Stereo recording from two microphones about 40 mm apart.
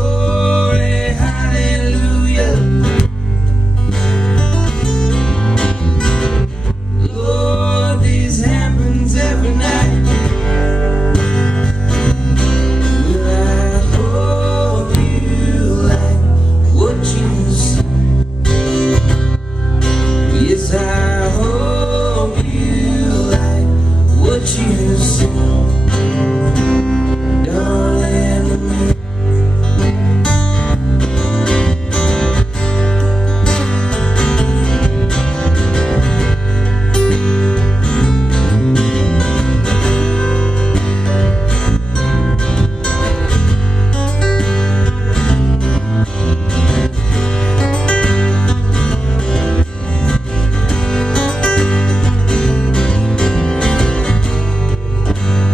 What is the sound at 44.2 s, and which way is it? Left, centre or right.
Music, centre.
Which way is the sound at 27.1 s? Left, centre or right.
Centre.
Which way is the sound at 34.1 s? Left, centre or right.
Left.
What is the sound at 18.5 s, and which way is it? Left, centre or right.
Music, left.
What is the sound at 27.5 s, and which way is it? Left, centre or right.
Music, left.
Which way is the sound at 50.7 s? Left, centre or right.
Left.